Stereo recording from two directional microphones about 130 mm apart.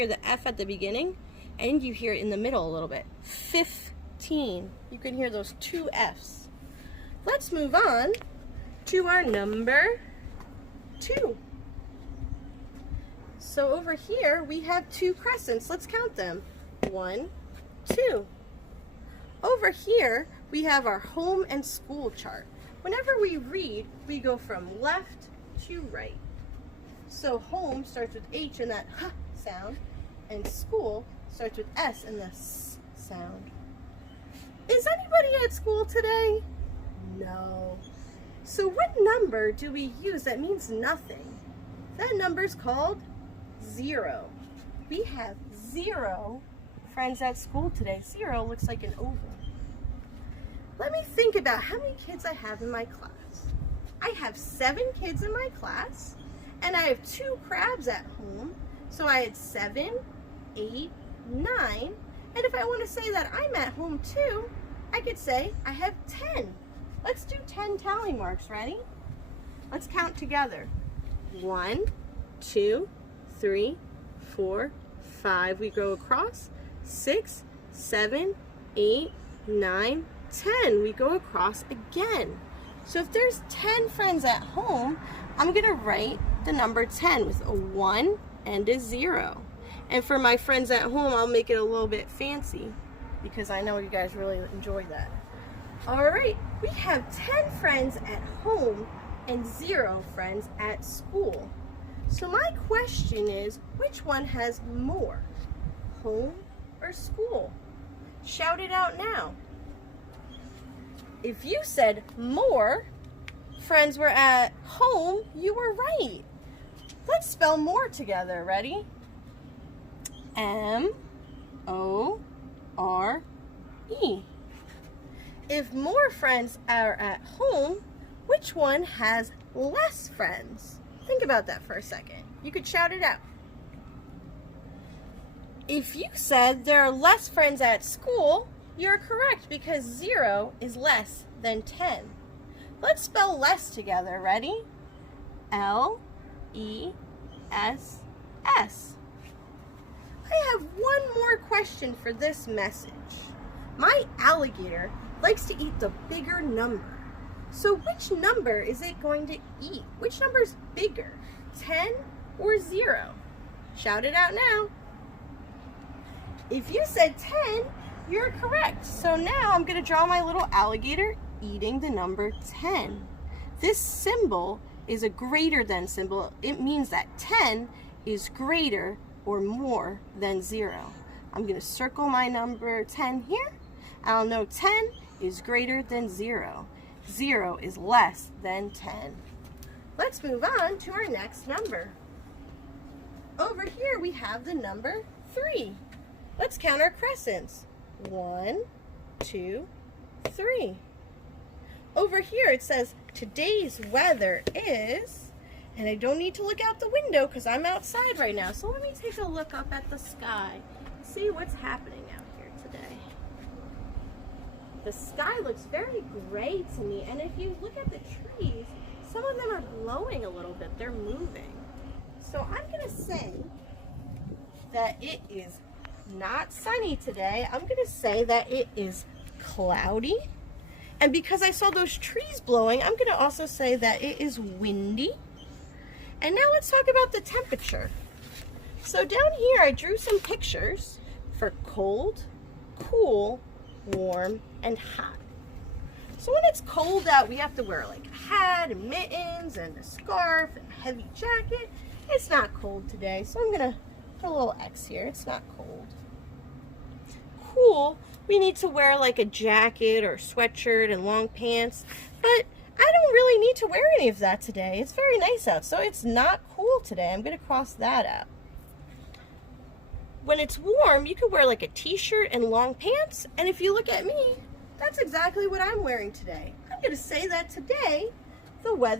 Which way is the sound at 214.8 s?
20° left (ahead or behind).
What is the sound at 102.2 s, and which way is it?
A woman's voice, 25° left (ahead or behind).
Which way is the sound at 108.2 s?
20° left (ahead or behind).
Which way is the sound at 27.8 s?
20° left (ahead or behind).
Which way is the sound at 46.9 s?
15° left (ahead or behind).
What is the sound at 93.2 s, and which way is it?
A woman's voice, 20° left (ahead or behind).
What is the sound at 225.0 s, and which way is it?
A woman's voice, centre (ahead or behind).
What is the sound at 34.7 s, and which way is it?
Speech, 25° left (ahead or behind).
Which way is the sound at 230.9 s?
90° left.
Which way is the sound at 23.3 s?
20° left (ahead or behind).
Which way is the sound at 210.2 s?
40° right (ahead or behind).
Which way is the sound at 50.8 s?
25° left (ahead or behind).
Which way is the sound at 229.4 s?
70° left (ahead or behind).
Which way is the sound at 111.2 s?
25° left (ahead or behind).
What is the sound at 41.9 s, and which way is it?
A woman's voice, 25° left (ahead or behind).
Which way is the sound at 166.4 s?
25° left (ahead or behind).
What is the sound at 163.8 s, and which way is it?
A woman's voice, 35° left (ahead or behind).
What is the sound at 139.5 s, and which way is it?
A woman's voice, 35° left (ahead or behind).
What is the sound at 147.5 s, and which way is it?
A woman's voice, 25° left (ahead or behind).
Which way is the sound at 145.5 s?
25° left (ahead or behind).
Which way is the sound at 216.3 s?
45° left (ahead or behind).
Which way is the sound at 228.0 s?
35° left (ahead or behind).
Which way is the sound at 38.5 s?
20° left (ahead or behind).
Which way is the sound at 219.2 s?
25° left (ahead or behind).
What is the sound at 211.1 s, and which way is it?
A woman's voice, 20° right (ahead or behind).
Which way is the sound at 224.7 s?
15° right (ahead or behind).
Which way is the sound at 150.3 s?
25° left (ahead or behind).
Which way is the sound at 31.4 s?
25° left (ahead or behind).